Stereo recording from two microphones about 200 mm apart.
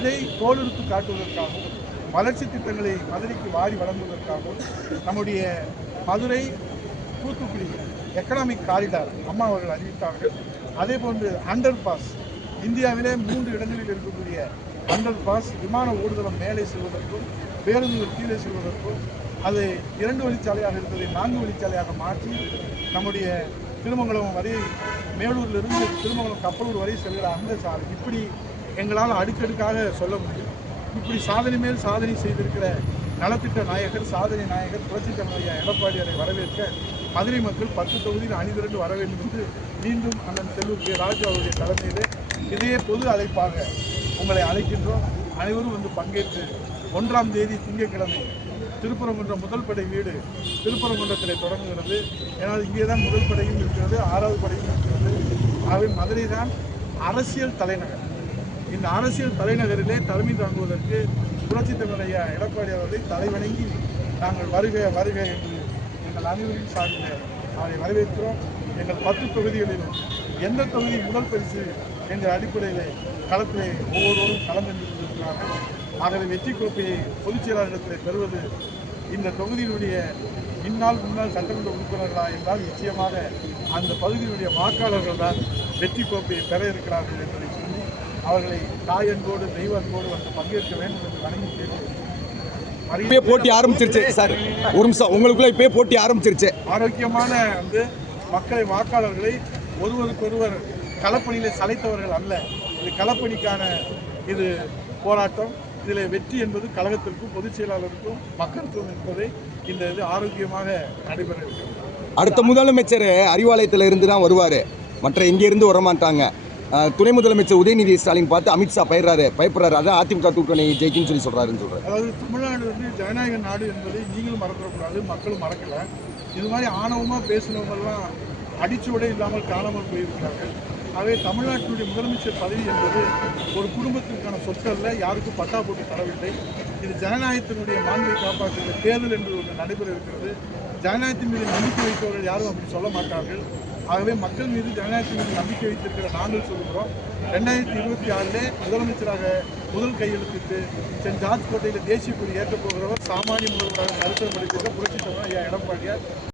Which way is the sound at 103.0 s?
5° left (ahead or behind).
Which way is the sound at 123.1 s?
5° left (ahead or behind).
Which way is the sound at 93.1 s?
30° left (ahead or behind).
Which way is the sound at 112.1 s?
30° left (ahead or behind).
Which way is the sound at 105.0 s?
5° left (ahead or behind).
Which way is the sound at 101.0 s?
Centre (ahead or behind).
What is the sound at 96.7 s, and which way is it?
Speech, centre (ahead or behind).